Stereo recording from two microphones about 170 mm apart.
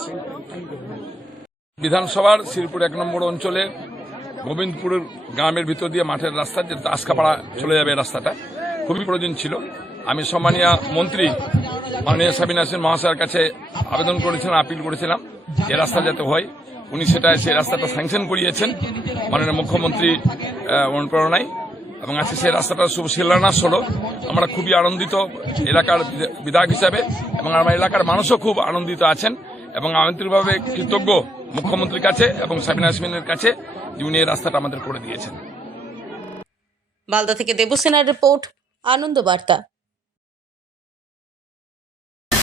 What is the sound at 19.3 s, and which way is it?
A man's voice, 5° left (ahead or behind).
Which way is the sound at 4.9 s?
5° right (ahead or behind).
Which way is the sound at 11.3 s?
30° left (ahead or behind).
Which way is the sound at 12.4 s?
5° left (ahead or behind).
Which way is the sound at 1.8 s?
Centre (ahead or behind).